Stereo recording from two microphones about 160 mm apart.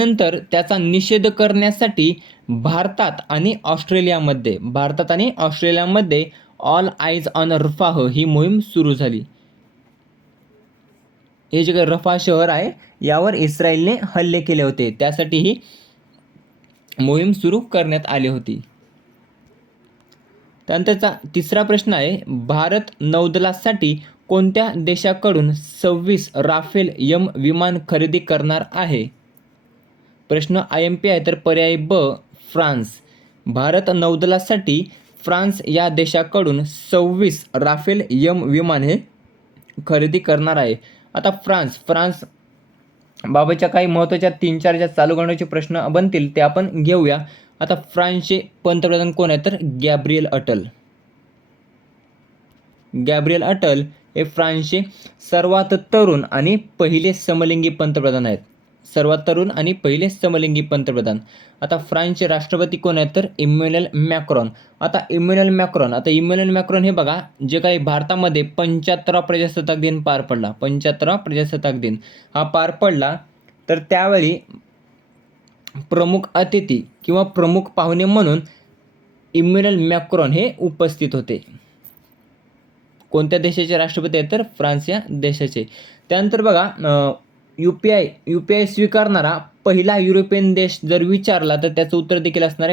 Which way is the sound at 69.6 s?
30° right (ahead or behind).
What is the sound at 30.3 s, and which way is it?
Speech, 30° right (ahead or behind).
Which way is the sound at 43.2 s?
5° right (ahead or behind).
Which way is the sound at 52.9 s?
25° right (ahead or behind).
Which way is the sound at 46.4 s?
5° right (ahead or behind).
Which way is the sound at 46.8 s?
25° right (ahead or behind).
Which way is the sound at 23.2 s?
30° right (ahead or behind).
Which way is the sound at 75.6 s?
25° right (ahead or behind).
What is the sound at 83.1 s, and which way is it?
Speech, 30° right (ahead or behind).